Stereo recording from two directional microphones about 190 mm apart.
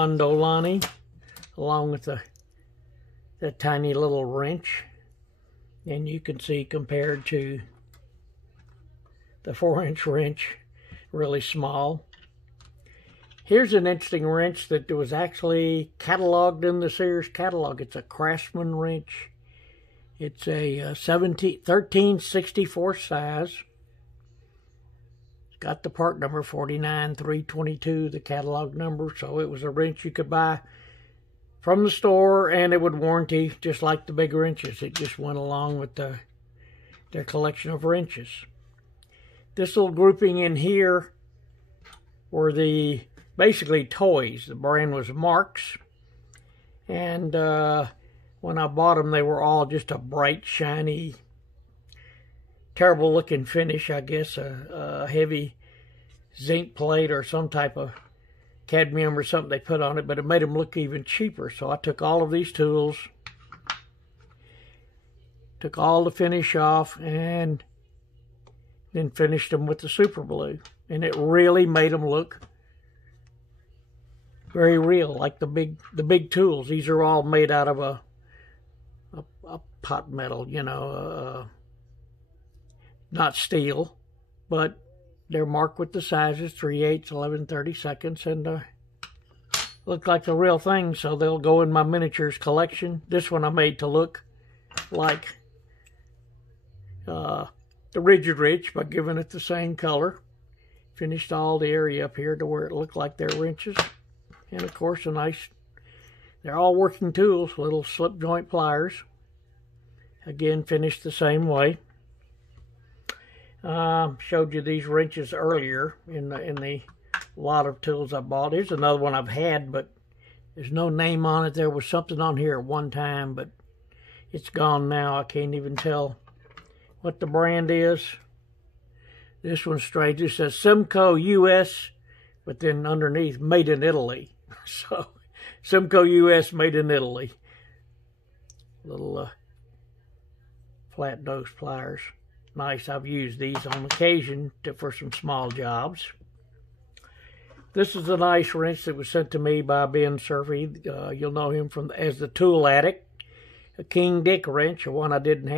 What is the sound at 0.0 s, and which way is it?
Speech, 25° left (ahead or behind).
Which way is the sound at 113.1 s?
15° left (ahead or behind).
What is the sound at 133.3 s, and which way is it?
Speech, 15° left (ahead or behind).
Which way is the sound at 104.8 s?
20° left (ahead or behind).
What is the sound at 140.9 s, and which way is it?
Speech, 15° left (ahead or behind).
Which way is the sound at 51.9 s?
15° left (ahead or behind).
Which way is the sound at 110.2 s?
20° left (ahead or behind).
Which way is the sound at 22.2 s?
20° left (ahead or behind).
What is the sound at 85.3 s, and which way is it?
Speech, 20° left (ahead or behind).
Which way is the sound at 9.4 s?
35° left (ahead or behind).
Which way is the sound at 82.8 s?
20° left (ahead or behind).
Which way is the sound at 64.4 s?
20° left (ahead or behind).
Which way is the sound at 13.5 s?
20° left (ahead or behind).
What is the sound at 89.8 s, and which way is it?
Speech, 20° left (ahead or behind).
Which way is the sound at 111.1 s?
20° left (ahead or behind).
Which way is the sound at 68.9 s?
20° left (ahead or behind).